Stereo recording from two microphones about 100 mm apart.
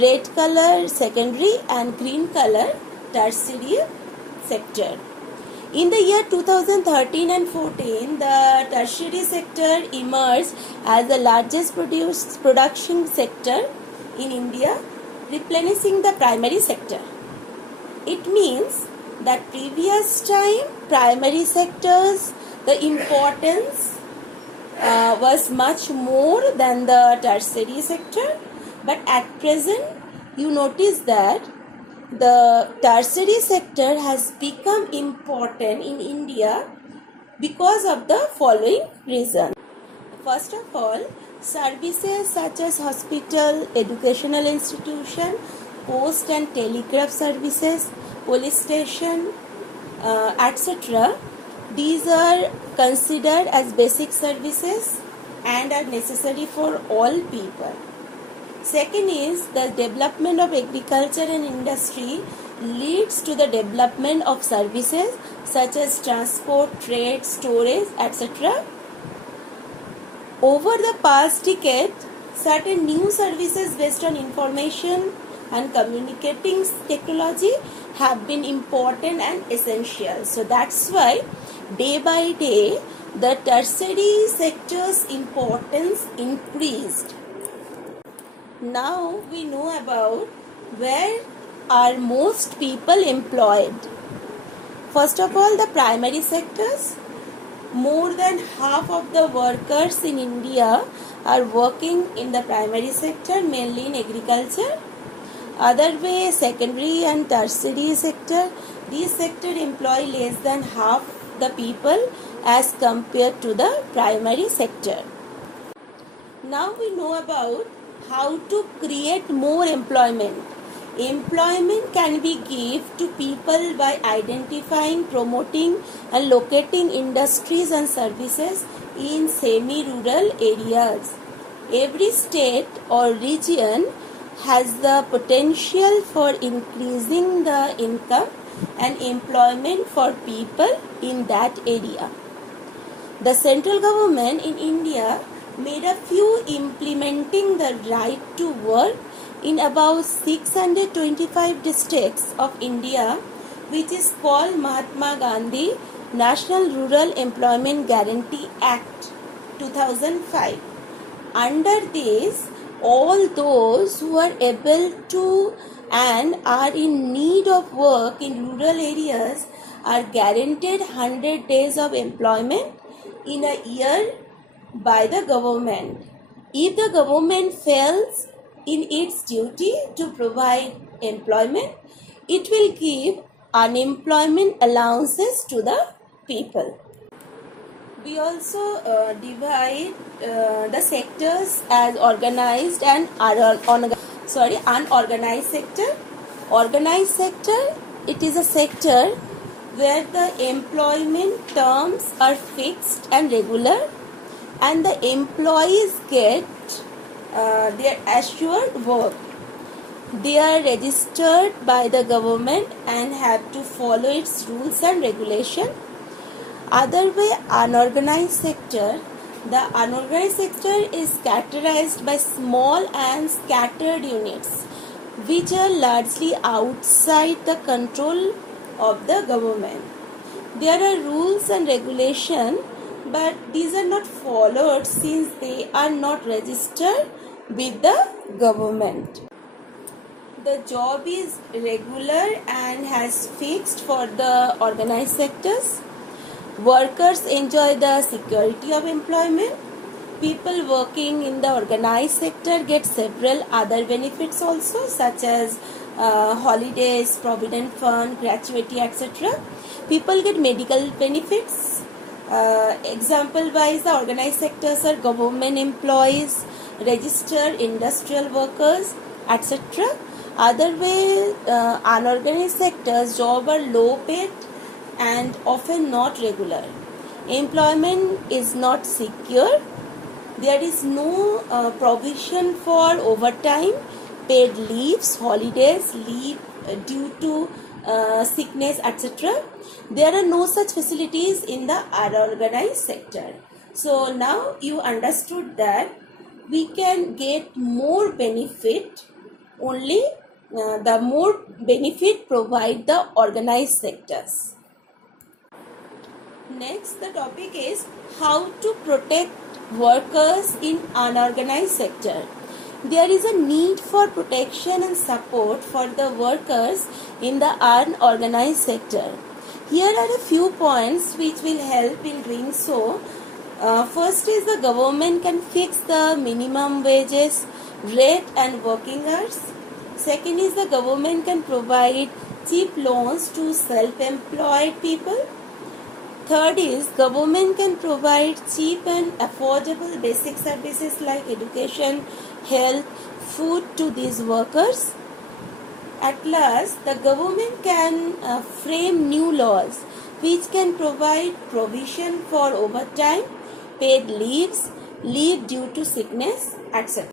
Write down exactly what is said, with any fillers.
red color secondary and green color tertiary sector. In the year two thousand thirteen and fourteen, the tertiary sector emerged as the largest produce, production sector in India, replenishing the primary sector. It means that previous time primary sectors, the importance uh, was much more than the tertiary sector, but at present you notice that the tertiary sector has become important in India because of the following reason. First of all, services such as hospital, educational institution, post and telegraph services, police station, uh, et cetera. These are considered as basic services and are necessary for all people. Second is the development of agriculture and industry leads to the development of services such as transport, trade, storage, et cetera. Over the past decade, certain new services based on information and communicating technology have been important and essential. So that's why day by day the tertiary sector's importance increased. Now we know about where are most people employed. First of all, the primary sectors. More than half of the workers in India are working in the primary sector, mainly in agriculture. Other way, secondary and tertiary sector. These sectors employ less than half the people as compared to the primary sector. Now we know about how to create more employment. Employment can be given to people by identifying, promoting and locating industries and services in semi-rural areas. Every state or region has the potential for increasing the income and employment for people in that area. The central government in India made a few implementing the right to work in about six hundred twenty-five districts of India, which is called Mahatma Gandhi National Rural Employment Guarantee Act two thousand five. Under this, all those who are able to and are in need of work in rural areas are guaranteed one hundred days of employment in a year by the government. If the government fails in its duty to provide employment, it will give unemployment allowances to the people. We also uh, divide uh, the sectors as organized and un sorry unorganized sector. Organized sector, it is a sector where the employment terms are fixed and regular, and the employees get uh, their assured work. They are registered by the government and have to follow its rules and regulation. Other way, unorganized sector. The unorganized sector is characterized by small and scattered units, which are largely outside the control of the government. There are rules and regulations, but these are not followed since they are not registered with the government. The job is regular and has fixed for the organized sectors. Workers enjoy the security of employment. People working in the organized sector get several other benefits also, such as uh, holidays, provident fund, gratuity, et cetera. People get medical benefits. Uh, example wise, the organized sectors are government employees, registered industrial workers, et cetera. Other way, uh, unorganized sectors job are low paid and often not regular. Employment is not secure. There is no uh, provision for overtime, paid leaves, holidays, leave uh, due to uh, sickness, et cetera. There are no such facilities in the unorganized sector. So now you understood that we can get more benefit only uh, the more benefit provide the organized sectors. Next, the topic is how to protect workers in unorganized sector. There is a need for protection and support for the workers in the unorganized sector. Here are a few points which will help in doing so. Uh, first is the government can fix the minimum wages, rate and working hours. Second is the government can provide cheap loans to self-employed people. Third is government can provide cheap and affordable basic services like education, health, food to these workers. At last, the government can uh, frame new laws which can provide provision for overtime, paid leaves, leave due to sickness, et cetera.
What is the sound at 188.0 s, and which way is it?
A woman's voice, 70° left (ahead or behind).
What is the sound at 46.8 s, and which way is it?
A woman's voice, 35° left (ahead or behind).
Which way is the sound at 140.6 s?
55° left (ahead or behind).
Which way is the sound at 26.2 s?
55° left (ahead or behind).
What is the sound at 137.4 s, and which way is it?
A woman's voice, 55° left (ahead or behind).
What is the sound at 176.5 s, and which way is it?
A woman's voice, 55° left (ahead or behind).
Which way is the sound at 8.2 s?
90° left.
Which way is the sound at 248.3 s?
85° left.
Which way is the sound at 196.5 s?
65° left (ahead or behind).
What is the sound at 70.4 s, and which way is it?
A woman's voice, 40° left (ahead or behind).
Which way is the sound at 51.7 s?
40° left (ahead or behind).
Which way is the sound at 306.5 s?
85° left.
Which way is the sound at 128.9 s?
90° left.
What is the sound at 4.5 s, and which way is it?
Music, 90° left.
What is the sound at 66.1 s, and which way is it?
A woman's voice, 75° left (ahead or behind).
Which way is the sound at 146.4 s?
85° left.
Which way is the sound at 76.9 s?
80° left.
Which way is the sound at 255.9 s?
80° left.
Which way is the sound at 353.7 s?
55° left (ahead or behind).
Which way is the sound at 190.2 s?
90° left.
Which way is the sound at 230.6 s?
65° left (ahead or behind).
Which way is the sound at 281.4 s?
90° left.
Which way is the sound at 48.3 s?
90° left.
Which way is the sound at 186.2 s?
60° left (ahead or behind).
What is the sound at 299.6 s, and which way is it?
A woman's voice, 75° left (ahead or behind).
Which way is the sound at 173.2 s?
85° left.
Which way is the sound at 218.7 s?
70° left (ahead or behind).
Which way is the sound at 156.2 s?
45° left (ahead or behind).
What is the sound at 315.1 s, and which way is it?
A woman's voice, 90° left.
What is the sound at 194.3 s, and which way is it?
A woman's voice, 65° left (ahead or behind).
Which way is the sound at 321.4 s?
90° left.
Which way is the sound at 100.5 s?
45° left (ahead or behind).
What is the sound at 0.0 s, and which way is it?
A woman's voice, 40° left (ahead or behind).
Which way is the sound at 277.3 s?
50° left (ahead or behind).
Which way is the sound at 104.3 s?
75° left (ahead or behind).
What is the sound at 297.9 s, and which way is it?
A woman's voice, 90° left.